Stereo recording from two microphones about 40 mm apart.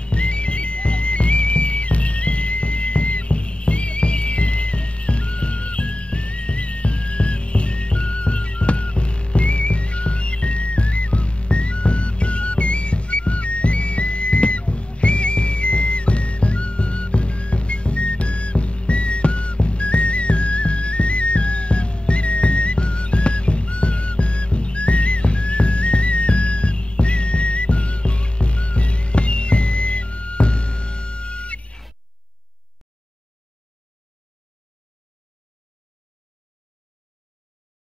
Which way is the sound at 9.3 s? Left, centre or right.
Left.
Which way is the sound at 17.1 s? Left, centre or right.
Left.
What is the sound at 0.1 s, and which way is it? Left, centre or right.
Music, left.